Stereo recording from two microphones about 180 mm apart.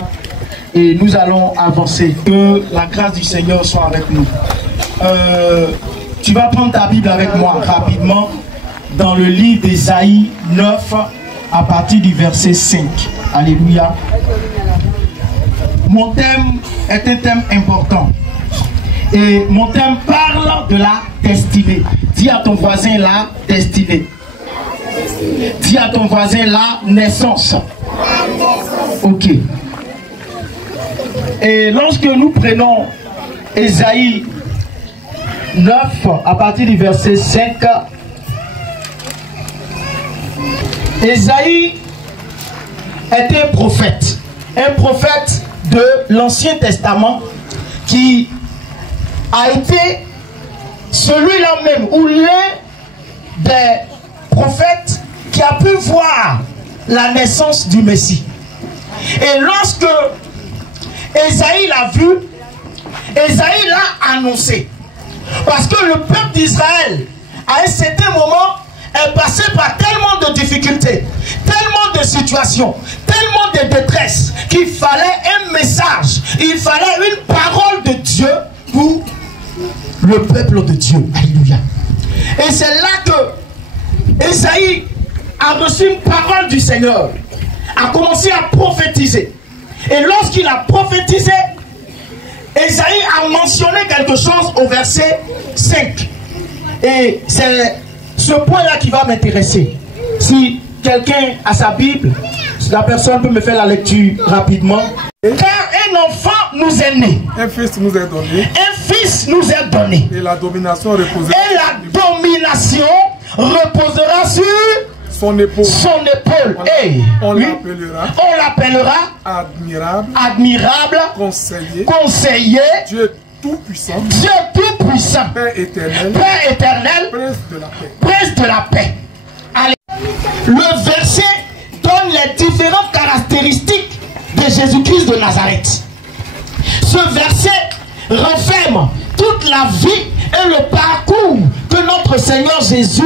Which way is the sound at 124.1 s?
50° right (ahead or behind).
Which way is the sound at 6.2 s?
65° right (ahead or behind).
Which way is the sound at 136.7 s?
25° left (ahead or behind).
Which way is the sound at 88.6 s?
30° left (ahead or behind).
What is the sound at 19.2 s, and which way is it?
Speech, 60° right (ahead or behind).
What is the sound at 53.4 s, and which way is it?
A man's voice, 55° left (ahead or behind).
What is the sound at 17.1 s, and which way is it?
Speech, 55° right (ahead or behind).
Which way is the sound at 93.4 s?
40° left (ahead or behind).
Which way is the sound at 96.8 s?
40° left (ahead or behind).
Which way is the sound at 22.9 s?
65° right (ahead or behind).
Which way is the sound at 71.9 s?
45° left (ahead or behind).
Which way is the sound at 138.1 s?
25° left (ahead or behind).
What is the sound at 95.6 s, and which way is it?
Music, 45° left (ahead or behind).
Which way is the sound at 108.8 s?
50° right (ahead or behind).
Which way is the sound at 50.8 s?
55° left (ahead or behind).